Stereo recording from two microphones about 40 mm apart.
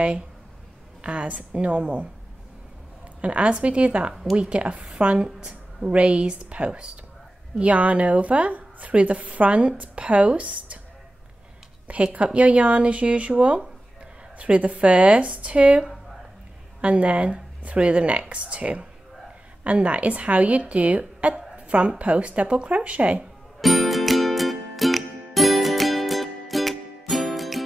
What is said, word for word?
as normal. And as we do that, we get a front raised post. Yarn over through the front post, pick up your yarn as usual, through the first two, and then through the next two. And that is how you do a front post double crochet.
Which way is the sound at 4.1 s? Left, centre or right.
Centre.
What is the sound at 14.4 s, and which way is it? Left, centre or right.
Speech, right.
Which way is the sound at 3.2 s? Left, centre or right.
Right.